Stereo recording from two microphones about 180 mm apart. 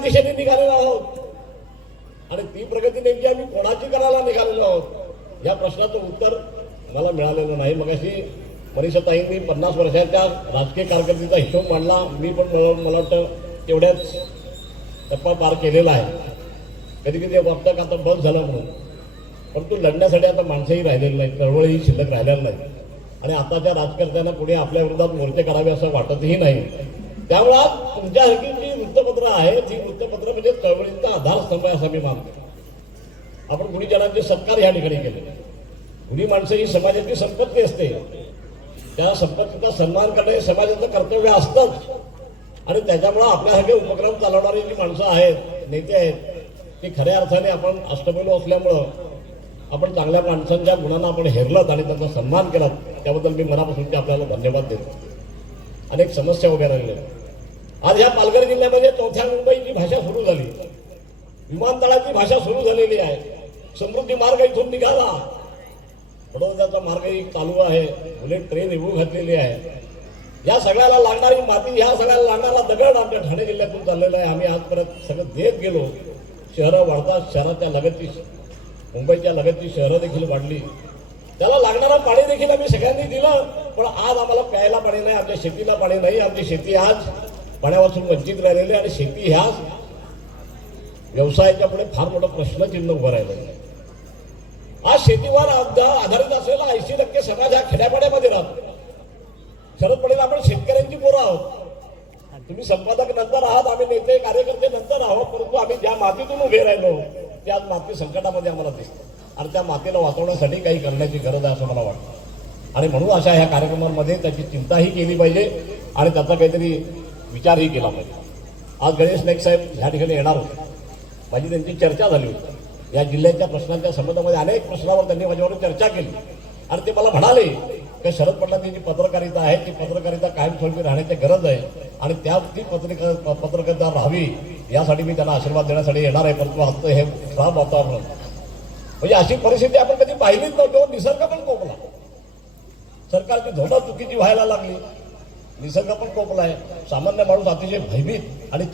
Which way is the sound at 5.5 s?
65° left (ahead or behind).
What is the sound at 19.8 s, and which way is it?
A man's voice, 60° left (ahead or behind).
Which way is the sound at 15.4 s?
60° left (ahead or behind).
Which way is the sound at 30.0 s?
65° left (ahead or behind).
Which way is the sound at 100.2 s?
70° left (ahead or behind).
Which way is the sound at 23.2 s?
65° left (ahead or behind).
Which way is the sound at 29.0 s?
65° left (ahead or behind).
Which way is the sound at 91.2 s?
65° left (ahead or behind).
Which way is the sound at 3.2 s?
65° left (ahead or behind).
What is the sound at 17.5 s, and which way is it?
A man's voice, 65° left (ahead or behind).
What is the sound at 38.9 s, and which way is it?
A man's voice, 65° left (ahead or behind).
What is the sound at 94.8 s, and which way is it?
A man's voice, 70° left (ahead or behind).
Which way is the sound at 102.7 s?
65° left (ahead or behind).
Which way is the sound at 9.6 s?
65° left (ahead or behind).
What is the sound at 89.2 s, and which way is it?
A man's voice, 65° left (ahead or behind).